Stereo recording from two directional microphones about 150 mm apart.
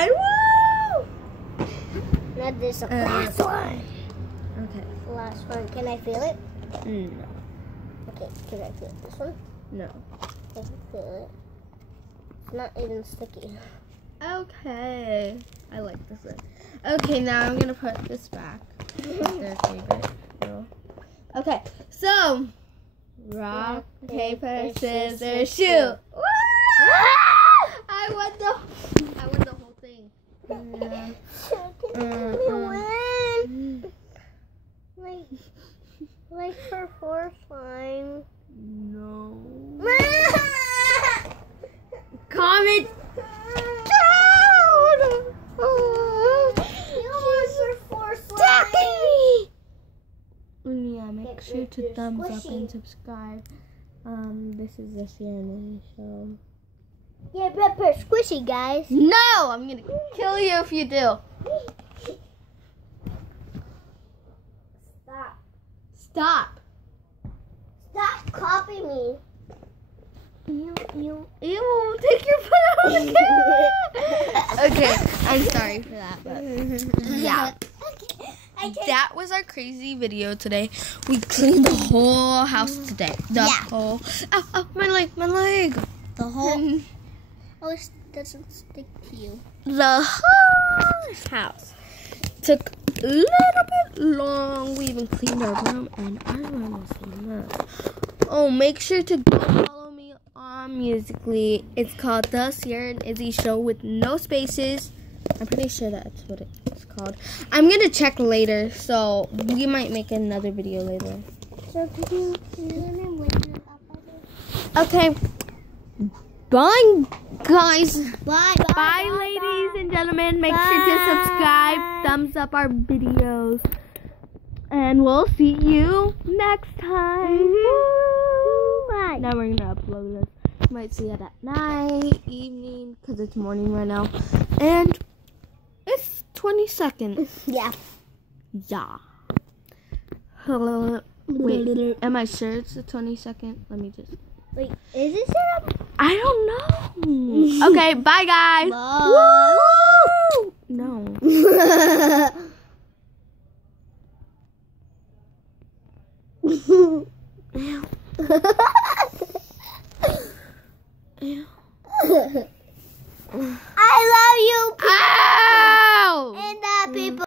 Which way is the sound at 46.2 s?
35° right (ahead or behind).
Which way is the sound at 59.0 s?
15° right (ahead or behind).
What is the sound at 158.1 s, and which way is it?
Laughter, 20° right (ahead or behind).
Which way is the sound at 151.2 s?
20° right (ahead or behind).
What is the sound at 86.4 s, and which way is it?
A child's voice, 35° right (ahead or behind).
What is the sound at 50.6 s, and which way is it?
A woman's voice, 20° right (ahead or behind).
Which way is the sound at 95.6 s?
Centre (ahead or behind).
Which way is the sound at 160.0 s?
25° right (ahead or behind).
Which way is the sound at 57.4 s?
35° left (ahead or behind).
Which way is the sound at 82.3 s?
30° right (ahead or behind).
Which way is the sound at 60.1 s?
10° left (ahead or behind).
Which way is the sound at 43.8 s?
35° right (ahead or behind).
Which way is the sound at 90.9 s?
20° right (ahead or behind).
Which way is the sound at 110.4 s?
15° left (ahead or behind).